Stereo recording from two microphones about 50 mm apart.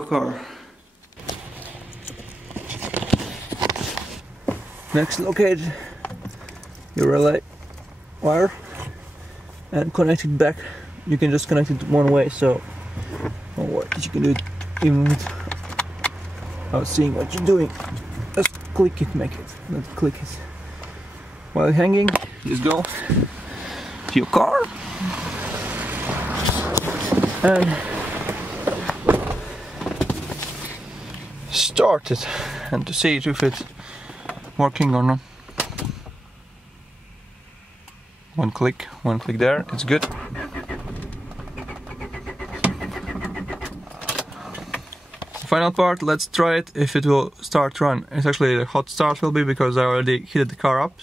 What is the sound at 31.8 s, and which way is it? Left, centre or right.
Speech, centre.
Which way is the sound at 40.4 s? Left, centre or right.
Centre.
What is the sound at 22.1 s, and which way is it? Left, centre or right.
Speech, right.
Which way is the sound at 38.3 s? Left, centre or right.
Centre.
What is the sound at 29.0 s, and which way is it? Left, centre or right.
Power windows, right.